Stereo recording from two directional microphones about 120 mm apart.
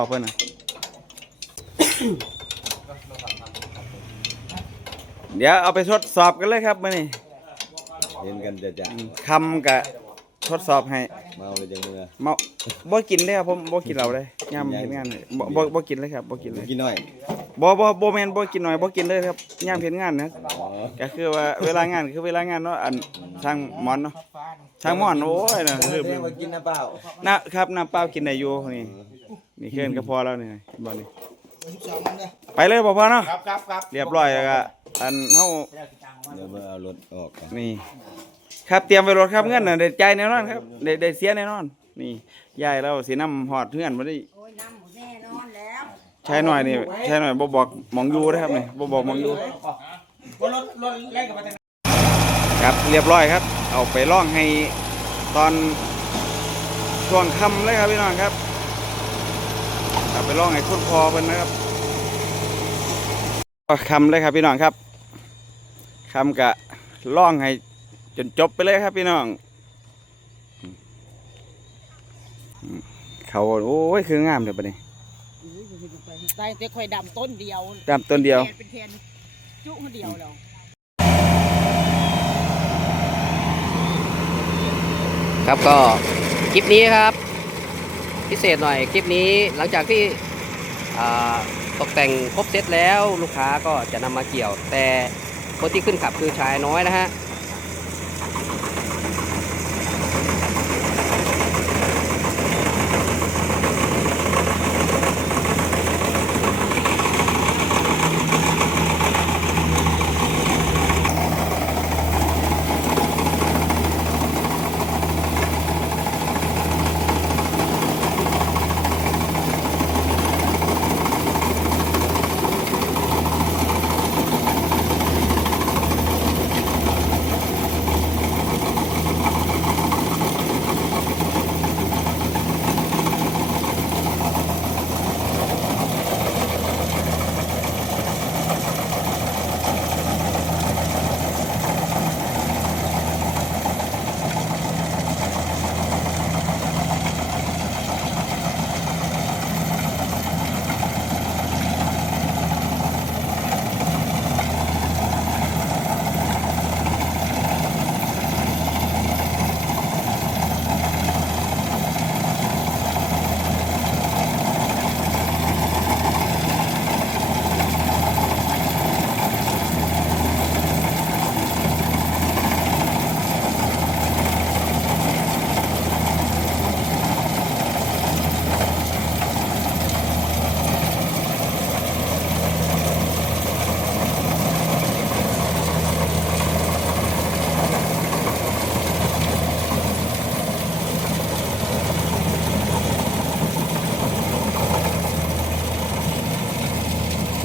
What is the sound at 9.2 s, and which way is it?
A man's voice, 15° right (ahead or behind).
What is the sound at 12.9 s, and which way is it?
A man's voice, 5° right (ahead or behind).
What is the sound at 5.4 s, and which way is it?
A man's voice, 10° right (ahead or behind).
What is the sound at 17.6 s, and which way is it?
A man's voice, 10° right (ahead or behind).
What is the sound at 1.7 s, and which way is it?
Cough, 85° right.